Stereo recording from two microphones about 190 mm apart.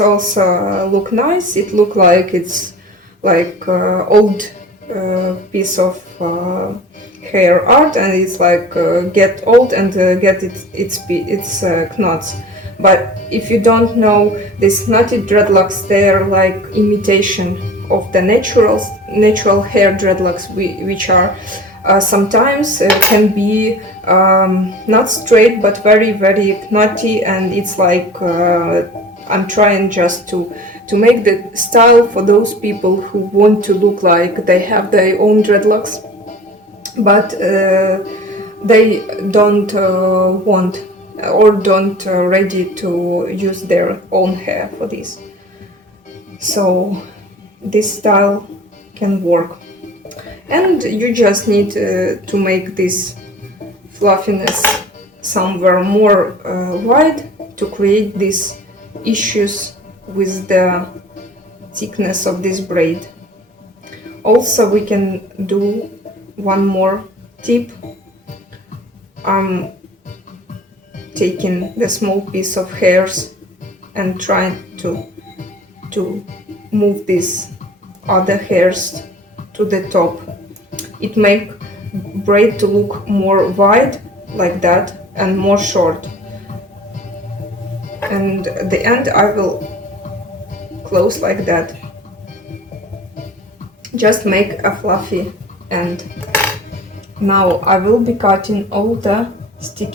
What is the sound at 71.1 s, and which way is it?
Speech, 45° right (ahead or behind).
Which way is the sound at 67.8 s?
40° left (ahead or behind).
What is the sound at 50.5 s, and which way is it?
Speech, 45° right (ahead or behind).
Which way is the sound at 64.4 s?
45° right (ahead or behind).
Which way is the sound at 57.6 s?
45° right (ahead or behind).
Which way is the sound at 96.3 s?
10° left (ahead or behind).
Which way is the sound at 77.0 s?
40° right (ahead or behind).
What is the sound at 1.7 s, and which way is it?
Speech, 45° right (ahead or behind).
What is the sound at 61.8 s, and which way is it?
Speech, 45° right (ahead or behind).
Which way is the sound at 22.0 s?
45° right (ahead or behind).